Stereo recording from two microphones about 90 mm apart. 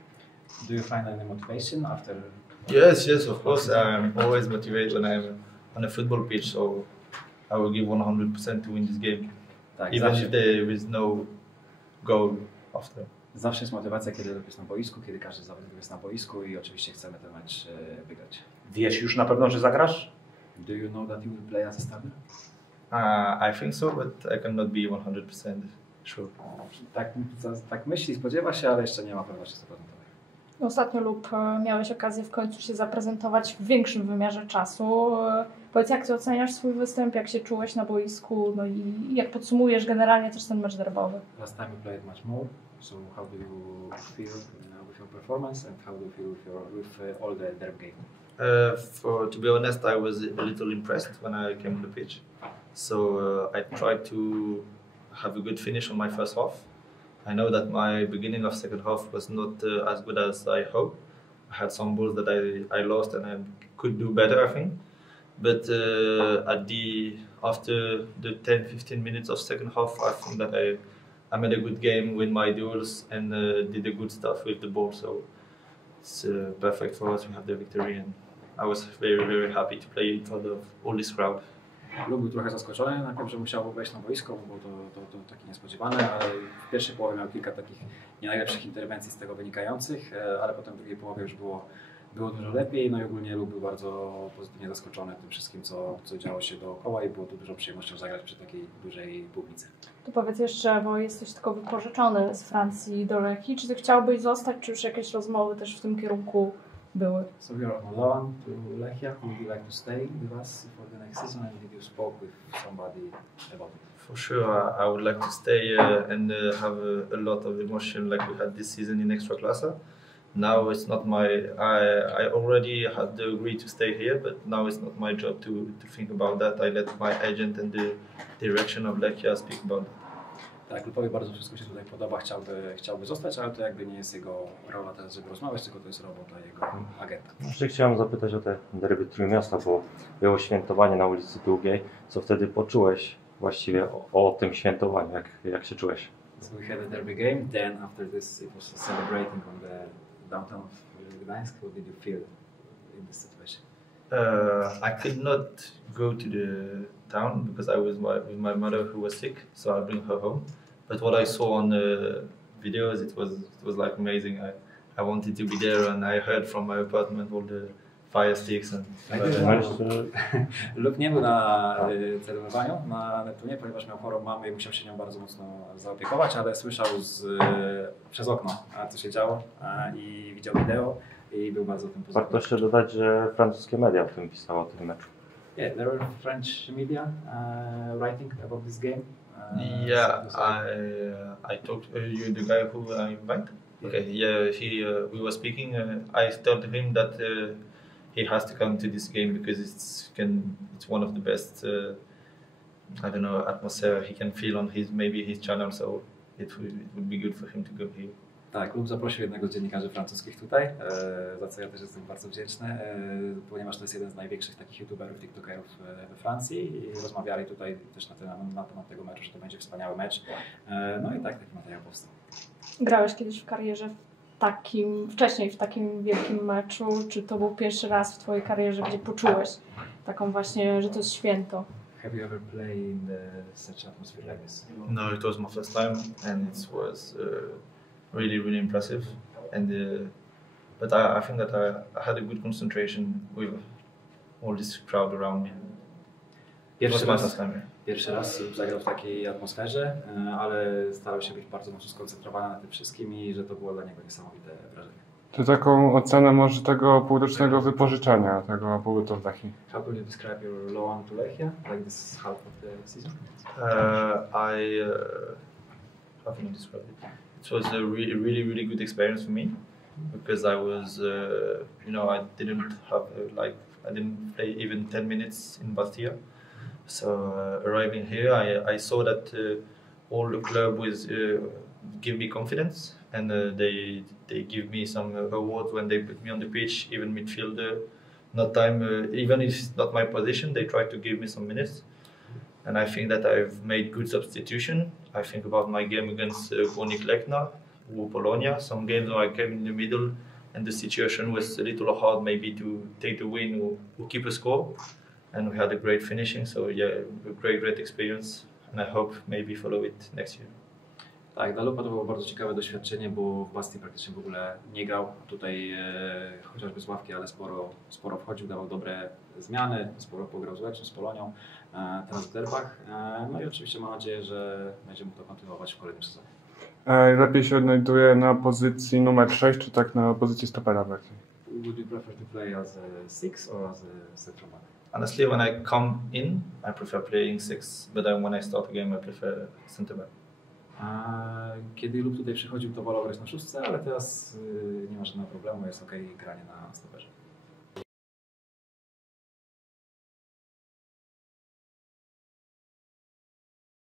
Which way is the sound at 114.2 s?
Centre (ahead or behind).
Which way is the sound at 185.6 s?
25° left (ahead or behind).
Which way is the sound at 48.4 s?
Centre (ahead or behind).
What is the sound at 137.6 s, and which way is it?
Speech, 30° left (ahead or behind).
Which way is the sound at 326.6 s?
35° right (ahead or behind).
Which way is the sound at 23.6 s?
Centre (ahead or behind).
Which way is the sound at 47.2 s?
15° left (ahead or behind).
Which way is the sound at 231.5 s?
50° right (ahead or behind).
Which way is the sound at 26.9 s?
20° left (ahead or behind).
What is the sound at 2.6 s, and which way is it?
A man's voice, centre (ahead or behind).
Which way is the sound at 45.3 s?
15° left (ahead or behind).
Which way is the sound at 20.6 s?
20° left (ahead or behind).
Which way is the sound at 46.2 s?
25° left (ahead or behind).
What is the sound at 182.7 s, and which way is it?
Speech, 30° left (ahead or behind).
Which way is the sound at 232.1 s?
20° left (ahead or behind).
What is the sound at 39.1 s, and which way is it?
A woman's voice, 35° right (ahead or behind).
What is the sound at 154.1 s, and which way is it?
Speech, centre (ahead or behind).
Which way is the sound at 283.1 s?
Centre (ahead or behind).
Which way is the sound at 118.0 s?
Centre (ahead or behind).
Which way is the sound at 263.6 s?
Centre (ahead or behind).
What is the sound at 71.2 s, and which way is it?
A man's voice, centre (ahead or behind).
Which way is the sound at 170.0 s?
20° left (ahead or behind).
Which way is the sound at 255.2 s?
35° right (ahead or behind).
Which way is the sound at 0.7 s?
15° left (ahead or behind).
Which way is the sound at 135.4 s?
25° left (ahead or behind).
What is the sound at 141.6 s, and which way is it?
Speech, 35° left (ahead or behind).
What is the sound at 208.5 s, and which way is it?
A man's voice, 20° left (ahead or behind).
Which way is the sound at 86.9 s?
25° left (ahead or behind).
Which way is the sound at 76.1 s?
Centre (ahead or behind).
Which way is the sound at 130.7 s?
25° left (ahead or behind).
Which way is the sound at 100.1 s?
40° right (ahead or behind).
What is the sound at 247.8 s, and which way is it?
Speech, 20° left (ahead or behind).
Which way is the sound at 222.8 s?
35° right (ahead or behind).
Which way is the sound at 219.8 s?
20° left (ahead or behind).